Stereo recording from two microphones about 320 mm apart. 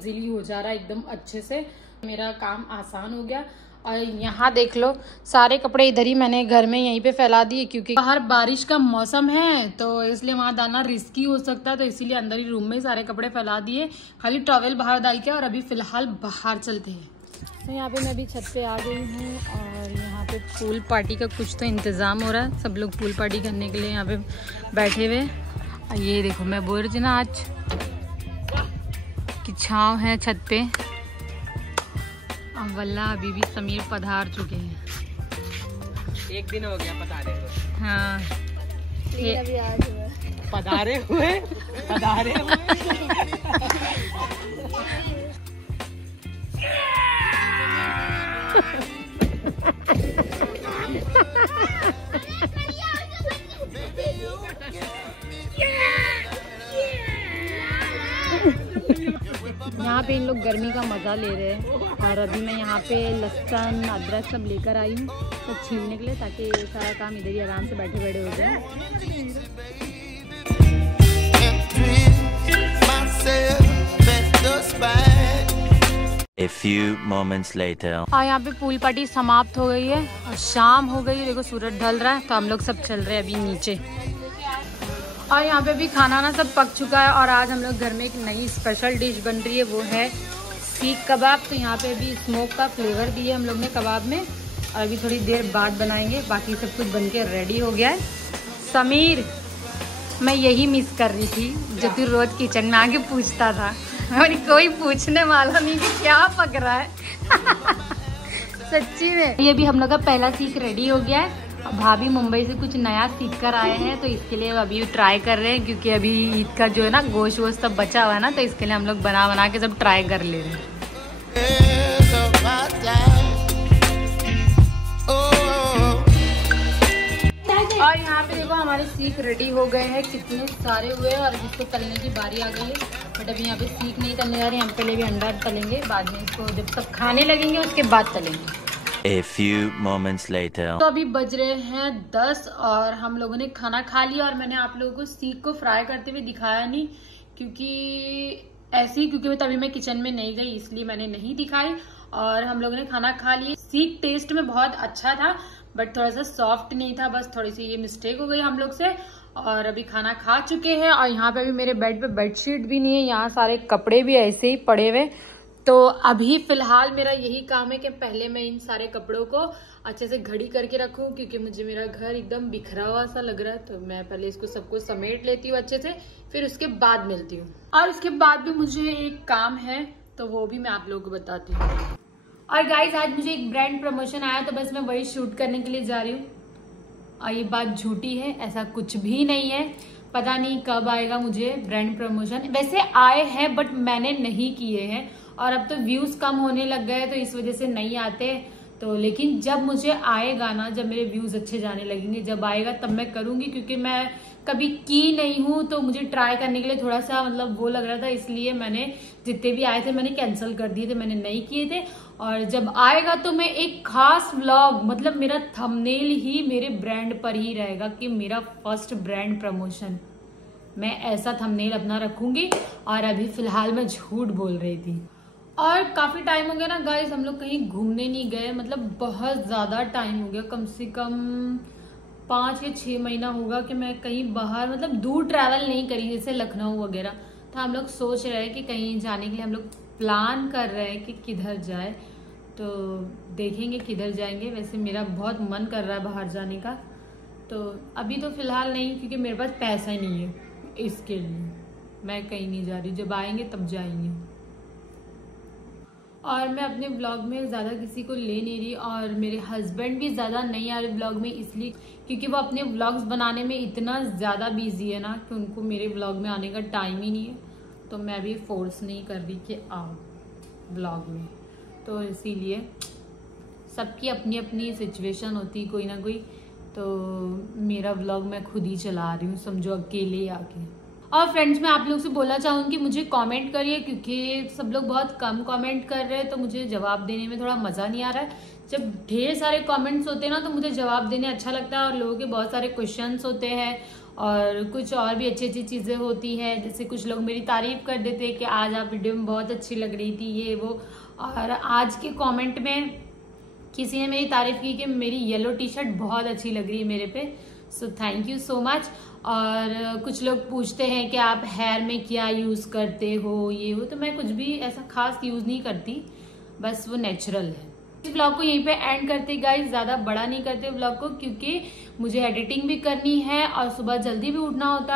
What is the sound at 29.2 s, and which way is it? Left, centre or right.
Speech, centre.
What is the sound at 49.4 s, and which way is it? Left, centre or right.
Music, left.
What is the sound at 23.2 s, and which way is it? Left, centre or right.
Speech, centre.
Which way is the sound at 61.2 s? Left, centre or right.
Centre.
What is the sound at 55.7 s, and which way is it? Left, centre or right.
Music, centre.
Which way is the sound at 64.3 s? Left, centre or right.
Right.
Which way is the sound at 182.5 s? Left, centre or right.
Centre.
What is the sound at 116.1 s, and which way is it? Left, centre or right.
Speech, centre.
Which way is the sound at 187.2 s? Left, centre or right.
Centre.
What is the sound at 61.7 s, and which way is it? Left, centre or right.
Speech, right.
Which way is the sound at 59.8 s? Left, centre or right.
Centre.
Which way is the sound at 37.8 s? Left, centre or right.
Centre.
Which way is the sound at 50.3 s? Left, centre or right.
Centre.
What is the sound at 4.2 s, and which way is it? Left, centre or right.
Speech, centre.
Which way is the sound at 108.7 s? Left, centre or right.
Centre.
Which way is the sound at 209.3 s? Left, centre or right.
Centre.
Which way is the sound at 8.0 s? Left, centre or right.
Centre.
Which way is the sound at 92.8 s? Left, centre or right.
Centre.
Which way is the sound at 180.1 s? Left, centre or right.
Right.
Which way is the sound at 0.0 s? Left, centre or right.
Centre.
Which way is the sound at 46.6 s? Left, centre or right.
Left.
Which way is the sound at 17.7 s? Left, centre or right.
Centre.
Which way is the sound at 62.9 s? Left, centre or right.
Centre.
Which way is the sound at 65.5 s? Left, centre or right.
Centre.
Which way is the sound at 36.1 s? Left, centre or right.
Centre.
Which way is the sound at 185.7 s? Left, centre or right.
Centre.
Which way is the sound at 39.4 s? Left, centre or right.
Right.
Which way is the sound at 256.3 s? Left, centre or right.
Centre.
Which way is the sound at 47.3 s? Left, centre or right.
Centre.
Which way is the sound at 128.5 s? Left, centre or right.
Centre.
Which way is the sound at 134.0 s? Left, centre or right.
Centre.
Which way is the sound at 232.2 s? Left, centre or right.
Centre.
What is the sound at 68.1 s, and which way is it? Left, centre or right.
Speech, centre.